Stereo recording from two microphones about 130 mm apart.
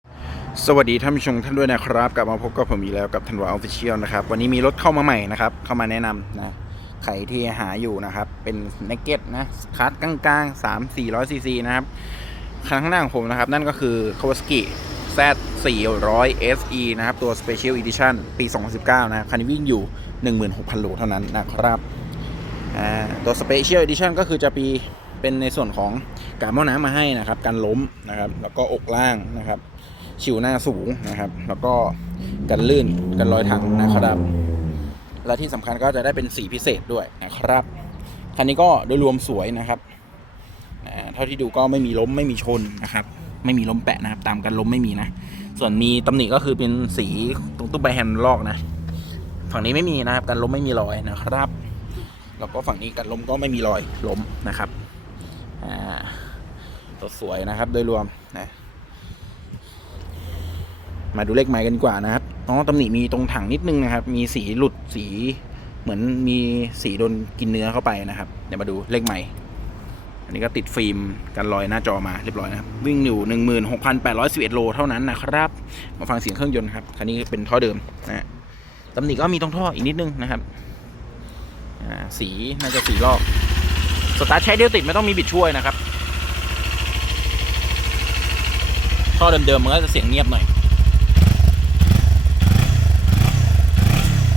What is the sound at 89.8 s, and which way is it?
Speech, 60° right (ahead or behind).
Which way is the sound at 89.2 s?
45° right (ahead or behind).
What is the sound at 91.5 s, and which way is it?
Vehicle, 35° right (ahead or behind).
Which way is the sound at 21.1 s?
40° right (ahead or behind).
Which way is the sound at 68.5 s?
5° right (ahead or behind).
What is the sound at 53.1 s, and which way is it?
Speech, 60° right (ahead or behind).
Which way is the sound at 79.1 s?
5° left (ahead or behind).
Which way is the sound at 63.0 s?
10° right (ahead or behind).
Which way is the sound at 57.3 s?
35° right (ahead or behind).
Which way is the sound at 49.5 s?
15° right (ahead or behind).